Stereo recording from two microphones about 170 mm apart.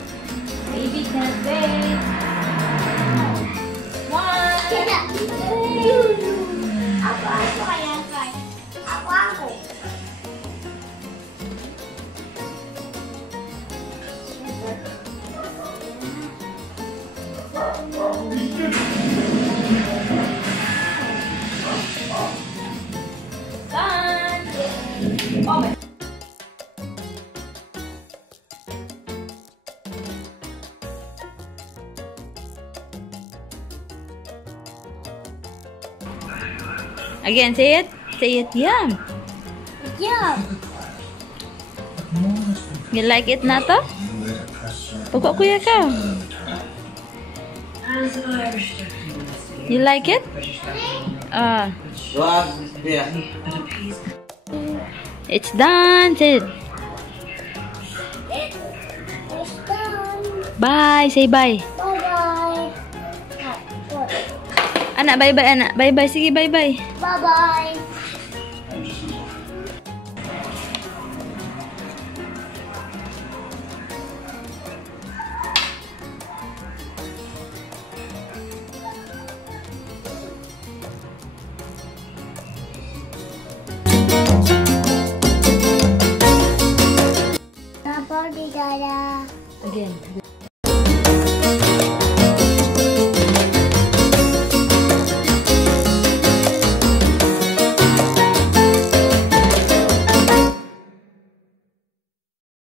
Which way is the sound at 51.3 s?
15° right (ahead or behind).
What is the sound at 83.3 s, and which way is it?
Music, centre (ahead or behind).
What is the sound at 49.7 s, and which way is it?
Speech, 5° left (ahead or behind).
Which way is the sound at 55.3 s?
5° right (ahead or behind).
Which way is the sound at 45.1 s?
Centre (ahead or behind).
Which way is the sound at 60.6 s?
Centre (ahead or behind).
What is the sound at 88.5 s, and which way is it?
Child singing, 15° left (ahead or behind).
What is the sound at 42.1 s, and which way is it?
Speech, centre (ahead or behind).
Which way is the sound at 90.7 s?
Centre (ahead or behind).